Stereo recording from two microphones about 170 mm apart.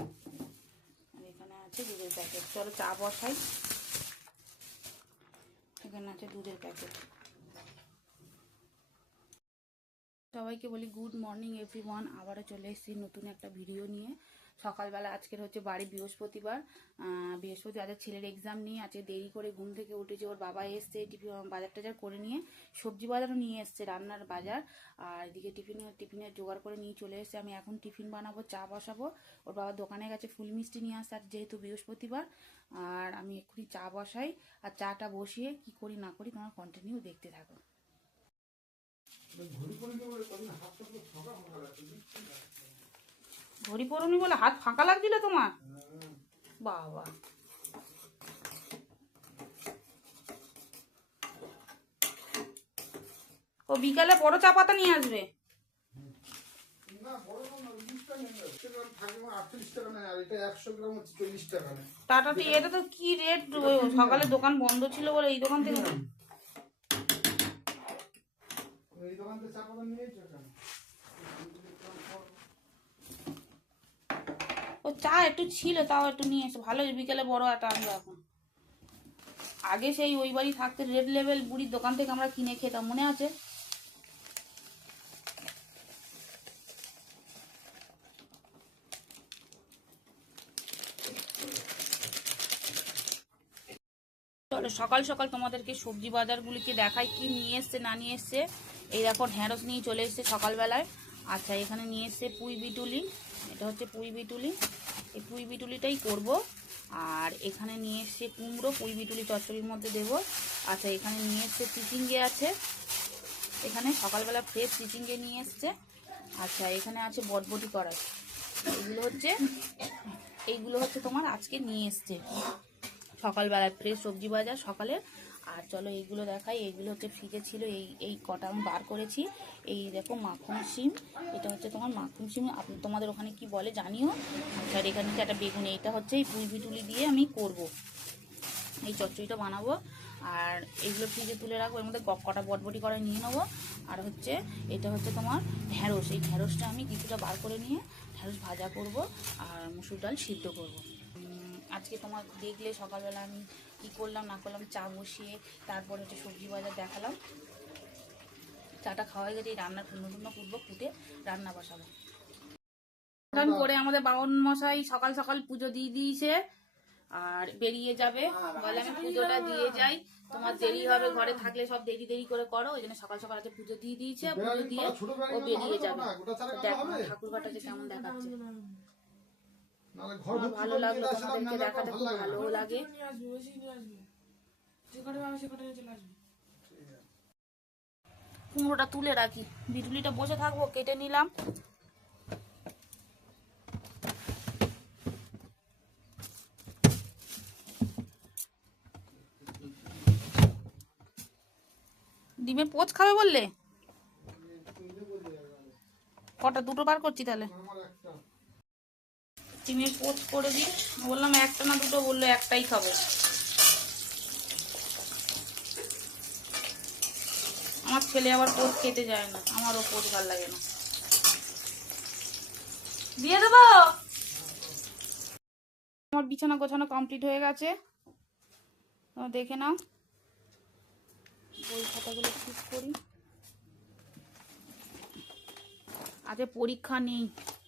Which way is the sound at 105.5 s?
5° left (ahead or behind).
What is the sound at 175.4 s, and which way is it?
Speech, 25° left (ahead or behind).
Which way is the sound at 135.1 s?
Centre (ahead or behind).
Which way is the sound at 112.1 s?
10° left (ahead or behind).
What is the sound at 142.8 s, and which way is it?
Speech, 15° left (ahead or behind).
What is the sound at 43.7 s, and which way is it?
Speech, centre (ahead or behind).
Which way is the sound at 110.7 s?
15° left (ahead or behind).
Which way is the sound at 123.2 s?
15° left (ahead or behind).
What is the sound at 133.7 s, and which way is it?
Speech, centre (ahead or behind).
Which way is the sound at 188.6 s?
15° right (ahead or behind).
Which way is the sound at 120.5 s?
15° left (ahead or behind).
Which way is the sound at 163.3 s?
20° left (ahead or behind).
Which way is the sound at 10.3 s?
Centre (ahead or behind).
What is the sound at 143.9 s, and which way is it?
Speech, centre (ahead or behind).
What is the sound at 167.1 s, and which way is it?
A woman's voice, 20° left (ahead or behind).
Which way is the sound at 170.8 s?
50° left (ahead or behind).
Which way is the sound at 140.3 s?
15° left (ahead or behind).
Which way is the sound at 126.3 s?
Centre (ahead or behind).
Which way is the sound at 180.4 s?
25° left (ahead or behind).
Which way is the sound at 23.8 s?
10° right (ahead or behind).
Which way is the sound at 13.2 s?
15° right (ahead or behind).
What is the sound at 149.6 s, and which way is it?
Speech, centre (ahead or behind).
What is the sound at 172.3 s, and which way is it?
Speech, 25° left (ahead or behind).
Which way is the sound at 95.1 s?
5° left (ahead or behind).